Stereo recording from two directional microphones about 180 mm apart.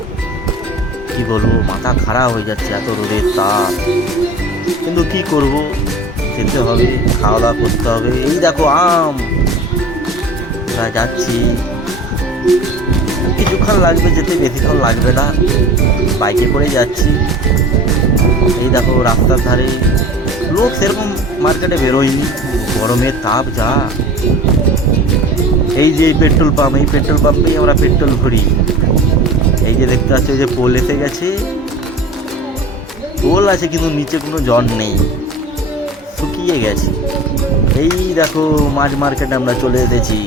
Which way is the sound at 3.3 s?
20° left (ahead or behind).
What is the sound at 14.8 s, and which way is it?
Speech, 15° left (ahead or behind).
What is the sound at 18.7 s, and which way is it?
Speech, 20° left (ahead or behind).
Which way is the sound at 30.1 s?
15° left (ahead or behind).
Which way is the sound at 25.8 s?
20° left (ahead or behind).